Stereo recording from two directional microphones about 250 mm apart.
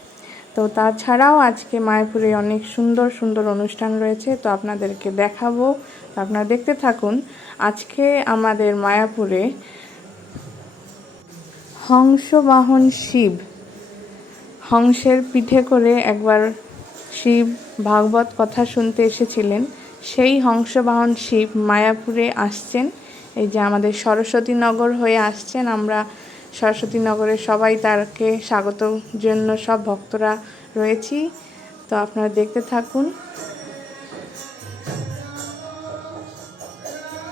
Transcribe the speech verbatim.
তো তাছাড়াও আজকে মায়াপুরে অনেক সুন্দর সুন্দর অনুষ্ঠান রয়েছে, তো আপনাদেরকে দেখাবো, আপনারা দেখতে থাকুন। আজকে আমাদের মায়াপুরে হংসবাহন শিব, হংসের পিঠে করে একবার শিব ভাগবত কথা শুনতে এসেছিলেন, সেই হংসবাহন শিব মায়াপুরে আসছেন। এই যে আমাদের সরস্বতীনগর হয়ে আসছেন, আমরা সরস্বতীনগরে সবাই তাকে স্বাগতর জন্য সব ভক্তরা রয়েছি, তো আপনারা দেখতে থাকুন।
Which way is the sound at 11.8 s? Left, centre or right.
Centre.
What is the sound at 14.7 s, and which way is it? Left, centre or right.
A woman's voice, centre.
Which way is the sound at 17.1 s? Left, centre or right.
Centre.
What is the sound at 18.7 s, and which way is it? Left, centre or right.
A woman's voice, centre.